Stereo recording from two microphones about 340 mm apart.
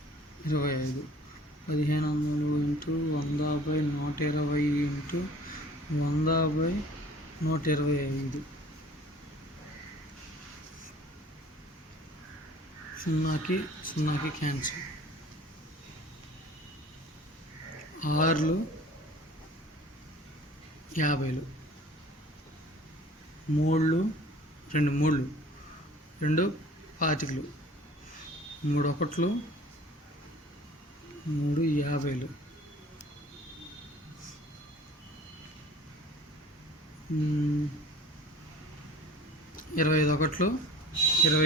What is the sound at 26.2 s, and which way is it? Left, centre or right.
Speech, left.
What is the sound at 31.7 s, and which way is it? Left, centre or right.
Speech, left.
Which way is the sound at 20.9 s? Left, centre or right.
Left.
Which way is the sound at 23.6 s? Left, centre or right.
Centre.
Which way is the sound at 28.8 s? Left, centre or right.
Left.